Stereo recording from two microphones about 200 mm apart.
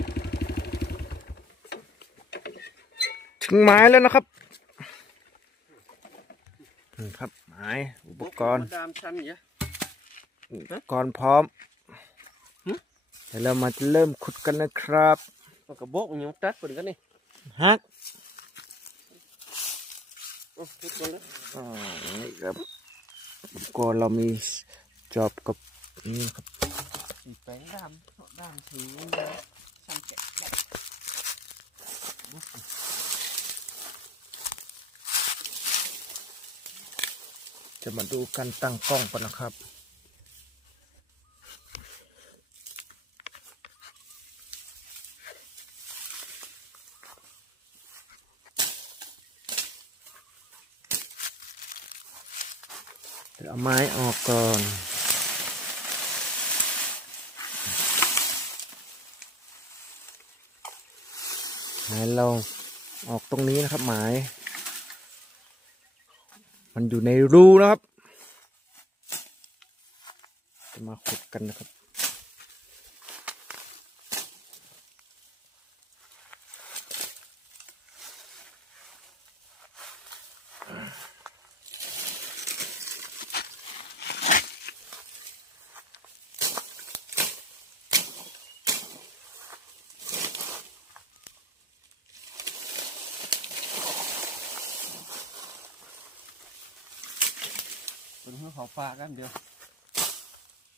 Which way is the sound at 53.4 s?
15° right (ahead or behind).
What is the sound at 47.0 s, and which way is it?
Walk, 10° right (ahead or behind).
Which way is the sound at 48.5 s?
20° right (ahead or behind).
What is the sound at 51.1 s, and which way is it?
Crumpling, 45° left (ahead or behind).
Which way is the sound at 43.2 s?
35° left (ahead or behind).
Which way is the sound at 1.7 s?
55° left (ahead or behind).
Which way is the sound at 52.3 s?
40° left (ahead or behind).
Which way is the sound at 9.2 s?
Centre (ahead or behind).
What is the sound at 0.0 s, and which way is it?
Vehicle, 55° left (ahead or behind).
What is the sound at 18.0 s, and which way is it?
Dog, 50° left (ahead or behind).